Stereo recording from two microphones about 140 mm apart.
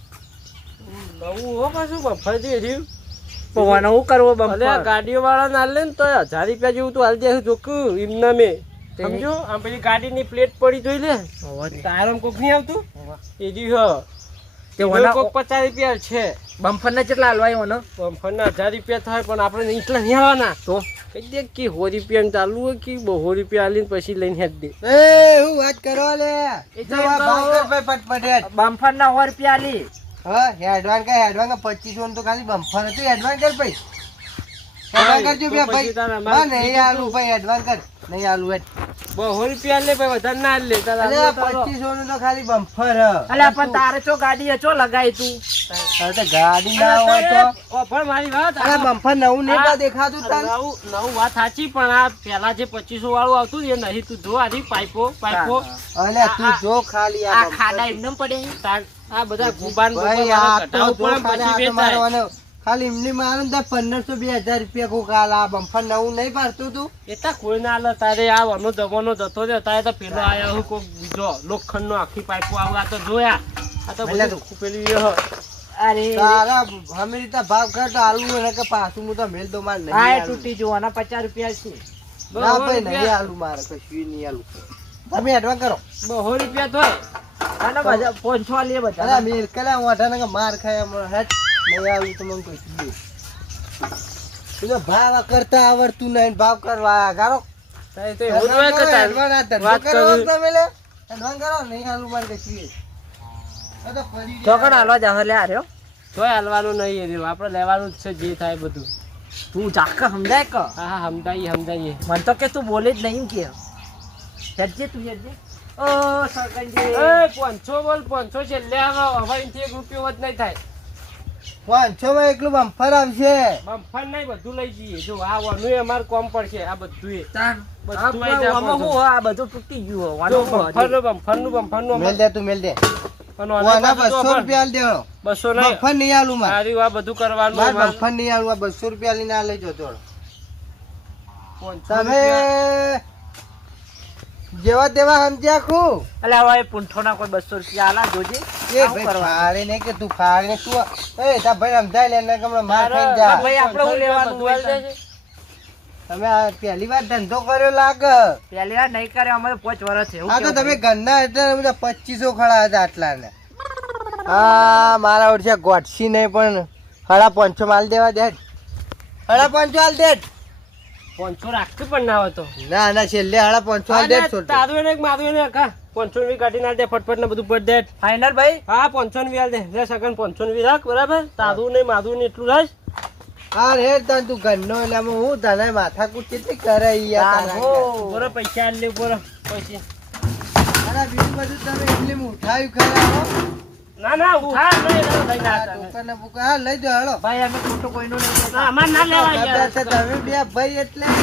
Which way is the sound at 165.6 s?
30° right (ahead or behind).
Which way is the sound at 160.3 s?
Centre (ahead or behind).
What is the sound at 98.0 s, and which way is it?
Speech, 20° left (ahead or behind).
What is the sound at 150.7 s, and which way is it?
Speech, 25° right (ahead or behind).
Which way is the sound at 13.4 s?
Centre (ahead or behind).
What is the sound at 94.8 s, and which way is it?
Speech, 75° left (ahead or behind).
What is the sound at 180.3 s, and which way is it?
Speech, centre (ahead or behind).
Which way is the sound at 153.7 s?
30° left (ahead or behind).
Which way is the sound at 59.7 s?
5° right (ahead or behind).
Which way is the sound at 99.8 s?
90° right.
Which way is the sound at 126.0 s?
10° right (ahead or behind).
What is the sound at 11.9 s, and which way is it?
Speech, 80° right.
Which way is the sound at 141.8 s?
5° left (ahead or behind).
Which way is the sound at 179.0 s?
20° left (ahead or behind).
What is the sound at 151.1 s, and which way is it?
Speech, 5° right (ahead or behind).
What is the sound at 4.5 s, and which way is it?
Speech, centre (ahead or behind).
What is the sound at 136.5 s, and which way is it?
Speech, centre (ahead or behind).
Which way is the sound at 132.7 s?
25° right (ahead or behind).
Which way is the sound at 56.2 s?
10° right (ahead or behind).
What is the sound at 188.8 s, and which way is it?
Speech, 80° right.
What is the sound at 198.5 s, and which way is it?
Speech, 10° right (ahead or behind).